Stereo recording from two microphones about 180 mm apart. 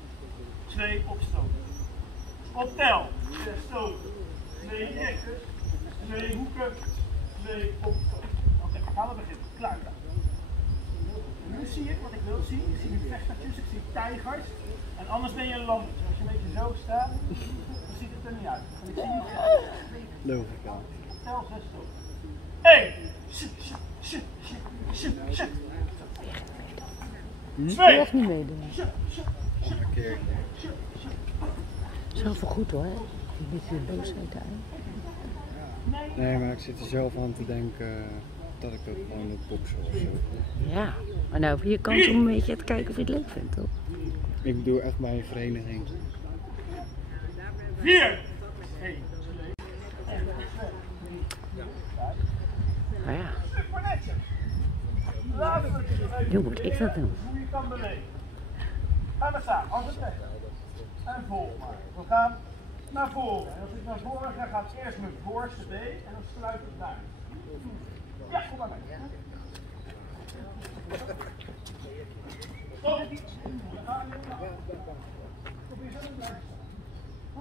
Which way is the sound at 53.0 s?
5° right (ahead or behind).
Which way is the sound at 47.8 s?
5° right (ahead or behind).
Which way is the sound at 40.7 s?
5° left (ahead or behind).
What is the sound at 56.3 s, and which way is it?
Speech, 10° right (ahead or behind).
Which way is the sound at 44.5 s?
50° left (ahead or behind).